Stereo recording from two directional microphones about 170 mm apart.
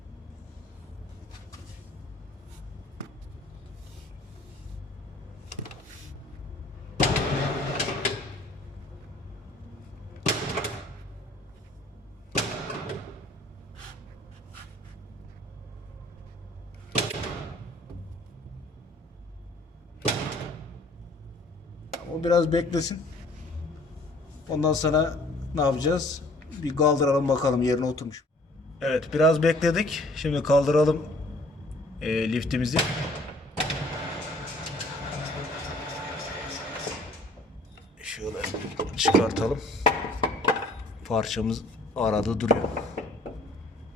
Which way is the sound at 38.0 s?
5° right (ahead or behind).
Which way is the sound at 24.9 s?
20° left (ahead or behind).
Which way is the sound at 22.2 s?
20° left (ahead or behind).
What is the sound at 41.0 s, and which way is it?
Speech, centre (ahead or behind).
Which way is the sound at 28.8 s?
Centre (ahead or behind).